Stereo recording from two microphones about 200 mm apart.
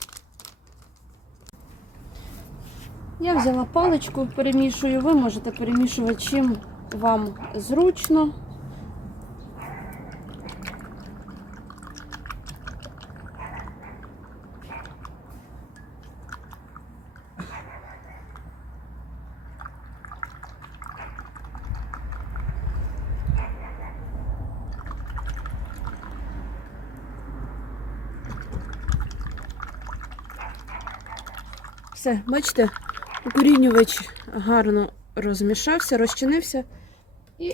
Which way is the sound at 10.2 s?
15° left (ahead or behind).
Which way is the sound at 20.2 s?
20° left (ahead or behind).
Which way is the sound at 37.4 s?
25° left (ahead or behind).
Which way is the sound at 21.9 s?
15° left (ahead or behind).